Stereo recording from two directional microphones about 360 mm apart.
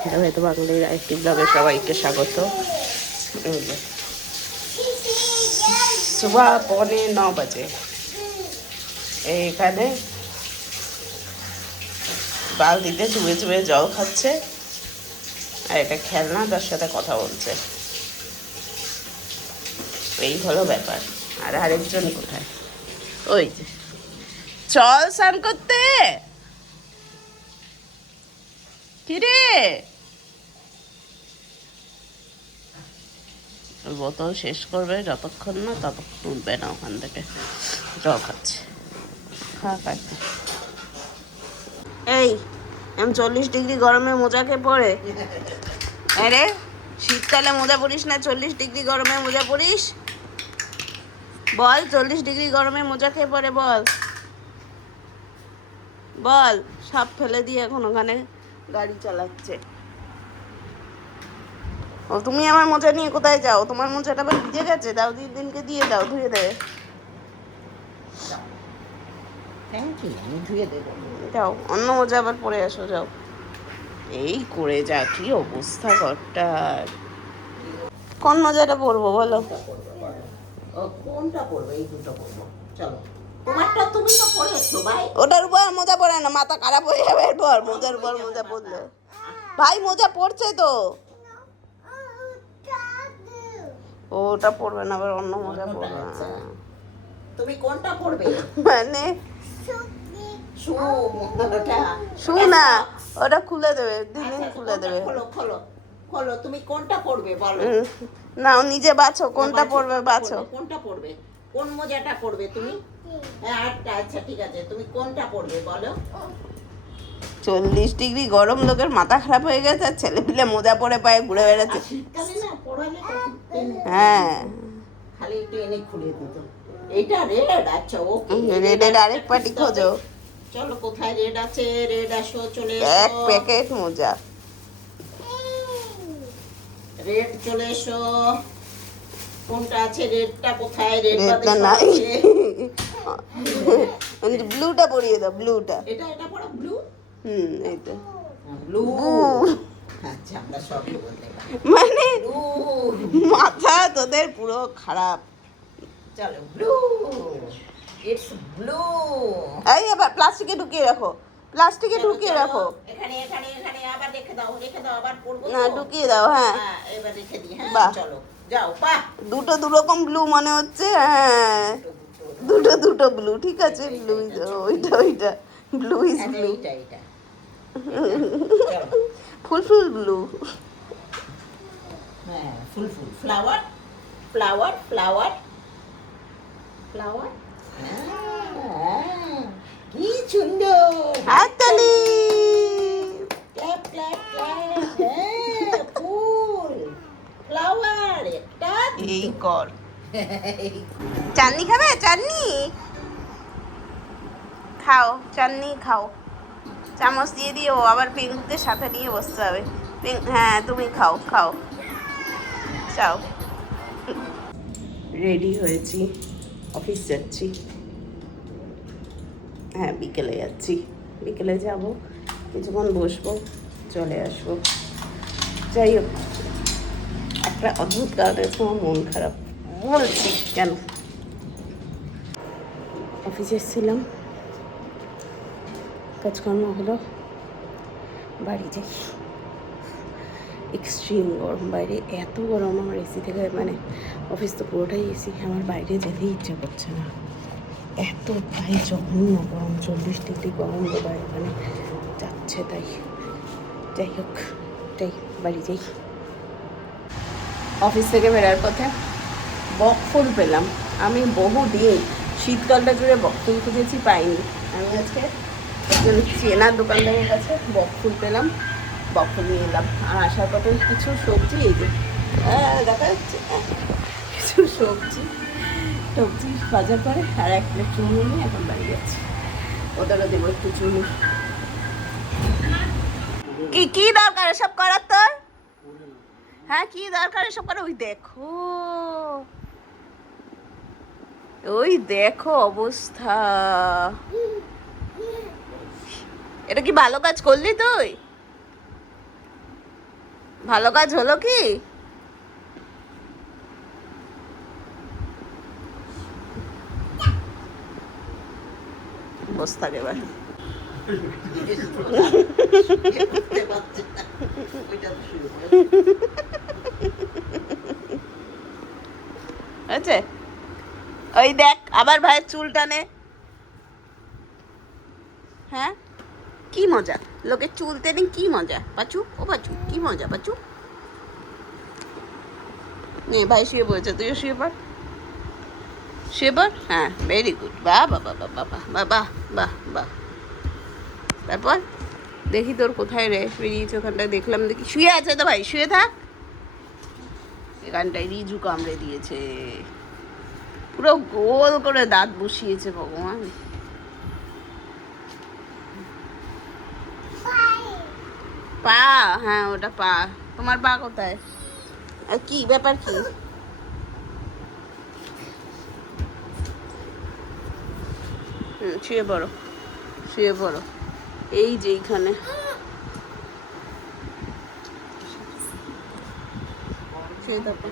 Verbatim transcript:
হয়তো বাঙালির আইসি ব্লগে সবাইকে স্বাগত। সুবহ পৌনে ন বাজে এইখানে বালতিতে চুবে চুবে জল খাচ্ছে, আর এটা খেলনা তার সাথে কথা বলছে। এই হলো ব্যাপার। আর আরেকজন কোথায়? ওই যে চল স্নান করতে। কিরে বোতল শেষ করবে যতক্ষণ না ততক্ষণ তুলবে না ওখান থেকে। জল খাচ্ছে, খা খাচ্ছে। এই আমি চল্লিশ ডিগ্রি গরমে মোজাকে পরে, আরে শীতকালে মোজা পরিস না, চল্লিশ ডিগ্রি গরমে মোজা পরিস? বল, চল্লিশ ডিগ্রি গরমে মোজা খেয়ে পরে বল বল। সাপ ফেলে দিয়ে এখন ওখানে গাড়ি চালাচ্ছে। ও তুমি আমার মোজা নিয়ে কোথায় যাও? তোমার মোজাটা আবার ভিজে গেছে, দাও দিন দিনকে দিয়ে দাও, ধুয়ে দেবে। থ্যাংক ইউ, আমি ধুয়ে দেবো। যাও অন্য মোজা আবার পরে আসো, যাও। এই করে যা, কি অবস্থা ঘরটার। কোন মোজাটা পরবো বলো? কোনটা পরবো? এই দুটো পরবো, চলো। তোমারটা তুমি তো পরেছো ভাই। ওটার উপর মোজা পরে না, মাথা খারাপ হয়ে যাবে এরপর মোজার উপর মোজা পরলে। ভাই মোজা পরছে তো, ওটা পরবে না, আবার অন্য মোজা পরবে। তুমি কোনটা পরবে? মানে শু শু না, ওটা খুলে দেবে, দিন খুলে দেবে। খোলো খোলো খোলো, তুমি কোনটা পরবে বলো? না নিজে বাছো, কোনটা পরবে বাছো। কোনটা পরবে? কোন মোজাটা পরবে তুমি? আচ্ছা ঠিক আছে, তুমি কোনটা পরবে বলো? চল্লিশ ডিগ্রি গরম, লোকের মাথা খারাপ হয়ে গেছে, আর ছেলে পিলে মোজা পরে পায়ে ঘুরে বেড়াচ্ছে। হ্যাঁ খালি একটু এনে খুলে দিত। এইটা রেড? আচ্ছা ওকে, রেডের আরেক পাটি খোঁজো। চলো কোথায় রেড আছে? রেড আসো, চলে এসো। এক প্যাকেট মোজা রেড, চলে এসো। কোনটা আছে? রেডটা কোথায়? রেডটা নাই, ব্লুটা পরিয়ে দাও। ব্লুটা এটা এটা পড়ো, ব্লু। হুম এই তো ব্লু। আচ্ছা আমরা সবই বলতে পারি, মানে মাথা তোদের পুরো খারাপ। চলো ব্লু, ইটস ব্লু। এই আবার প্লাস্টিকে ঢুকিয়ে রাখো, প্লাস্টিকে ঢুকিয়ে রাখো। এখানে এখানে এখানে আবার রেখে দাও, রেখে দাও, আবার পড়বো না, ঢুকিয়ে দাও। হ্যাঁ হ্যাঁ এবার রেখে দিই। হ্যাঁ চলো যাও। বাহ, দুটো দু রকম ব্লু মনে হচ্ছে। হ্যাঁ দুটো দুটো ব্লু, ঠিক আছে। ব্লু ওইটা ওইটা ব্লু ইজ ব্লু, এইটা এইটা ফুল ফুল ব্লু। হ্যাঁ ফুল ফুল ফ্লাওয়ার ফ্লাওয়ার ফ্লাওয়ার ফ্লাওয়ার। কি সুন্দর, হাততালি, ক্ল্যাপ ক্ল্যাপ ক্ল্যাপ। হ্যাঁ ফুল ফ্লাওয়ার একটা এই কর চাটনি খাবে চাটনি খাও চাটনি খাও চামচ দিয়ে দিও আবার পিঙ্কদের সাথে নিয়ে বসতে হবে হ্যাঁ তুমি খাও খাও চাও রেডি হয়েছি অফিস যাচ্ছি হ্যাঁ বিকেলে যাচ্ছি বিকেলে যাব কিছুক্ষণ বসবো চলে আসবো যাই হোক একটা অদ্ভুত কারণে তোমার মন খারাপ বলছি কেন অফিসে এসেছিলাম কাজকর্ম হলো বাড়ি যাই এক্সট্রিম গরম বাইরে এত গরম আমার এসি থেকে মানে অফিস তো পুরোটাই এসি আমার বাইরে যেতেই ইচ্ছা করছে না এতটাই জঘন্য গরম চল্লিশ ডিগ্রি গরম বাইরে মানে যাচ্ছে তাই যাই হোক যাই বাড়ি যাই অফিস থেকে বেরার পথে বকফুল পেলাম আমি বহু দিন শীতকালটা জুড়ে বকফুল খুঁজেছি পাইনি আমি আজকে চেনা দোকানদারের কাছে বকফুল পেলাম বকফুল নিয়ে এলাম আর আসার পথে কিছু সবজি এই যে দেখা যাচ্ছে কিছু সবজি সবজি বাজার করে আর এক প্লেট চুমুর নিয়ে এখন বাড়ি যাচ্ছি ওদেরও দেবো একটু চুমুর কি কি দরকার এসব করার তোর হ্যাঁ কি দরকার এসব করে ওই দেখো ওই দেখো অবস্থা এটা কি ভালো কাজ করলি তুই ভালো কাজ হলো কি বস থাকে এবার আচ্ছা ওই দেখ আবার ভাইয়ের চুল টানে হ্যাঁ কি মজা লোকের চুল টেনে কি মজা পাচু ও পাচু কি মজা পাচু নে ভাই শুয়ে পড়েছে তুইও শুয়ে পড় শুয়ে পড় হ্যাঁ ভেরি গুড বাহ বাবা বাবা বাহ বাহ বাহ বাহ তারপর দেখি তোর কোথায় রে বেরিয়েছে ওখানটায় দেখলাম দেখি শুয়ে আছে তো ভাই শুয়ে থাক এখানটায় রিজু কামড়ে দিয়েছে পুরো গোল করে দাঁত বসিয়েছে ভগবান পা হ্যাঁ ওটা পা তোমার পা কোথায় আর কি ব্যাপার কি হুম শুয়ে পড়ো শুয়ে পড়ো এই যে এইখানে শুয়ে থাকো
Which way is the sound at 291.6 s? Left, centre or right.
Centre.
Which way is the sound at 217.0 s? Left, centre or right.
Centre.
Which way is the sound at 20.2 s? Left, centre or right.
Centre.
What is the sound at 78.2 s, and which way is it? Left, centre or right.
A woman's voice, centre.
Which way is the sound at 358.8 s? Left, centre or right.
Centre.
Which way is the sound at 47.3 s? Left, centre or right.
Centre.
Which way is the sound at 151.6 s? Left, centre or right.
Centre.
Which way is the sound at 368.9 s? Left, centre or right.
Centre.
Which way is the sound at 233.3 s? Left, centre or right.
Centre.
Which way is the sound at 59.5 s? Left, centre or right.
Centre.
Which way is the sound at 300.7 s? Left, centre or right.
Centre.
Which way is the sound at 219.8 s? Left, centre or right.
Centre.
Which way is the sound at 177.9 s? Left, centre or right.
Centre.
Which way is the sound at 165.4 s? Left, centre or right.
Centre.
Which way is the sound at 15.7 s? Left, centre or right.
Centre.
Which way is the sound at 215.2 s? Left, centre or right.
Centre.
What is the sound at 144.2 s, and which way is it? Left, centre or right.
Speech, centre.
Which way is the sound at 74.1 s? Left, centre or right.
Centre.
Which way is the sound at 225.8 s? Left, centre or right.
Centre.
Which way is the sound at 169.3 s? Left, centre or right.
Centre.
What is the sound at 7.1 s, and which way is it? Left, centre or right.
Speech, centre.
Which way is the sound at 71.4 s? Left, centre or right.
Centre.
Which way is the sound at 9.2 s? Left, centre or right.
Centre.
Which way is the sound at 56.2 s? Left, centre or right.
Centre.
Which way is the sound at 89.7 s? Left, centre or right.
Centre.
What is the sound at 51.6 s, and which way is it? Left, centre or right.
Speech, centre.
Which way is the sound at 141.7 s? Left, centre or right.
Centre.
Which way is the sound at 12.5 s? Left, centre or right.
Centre.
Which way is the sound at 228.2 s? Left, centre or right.
Centre.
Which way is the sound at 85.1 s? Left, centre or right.
Left.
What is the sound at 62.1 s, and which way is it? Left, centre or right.
Speech, centre.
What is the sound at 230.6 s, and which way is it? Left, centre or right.
A woman's voice, centre.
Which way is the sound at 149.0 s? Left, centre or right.
Centre.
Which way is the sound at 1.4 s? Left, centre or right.
Centre.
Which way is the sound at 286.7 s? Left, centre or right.
Centre.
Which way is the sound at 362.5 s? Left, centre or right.
Centre.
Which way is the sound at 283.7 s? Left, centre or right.
Centre.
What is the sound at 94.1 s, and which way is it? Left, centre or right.
Speech, centre.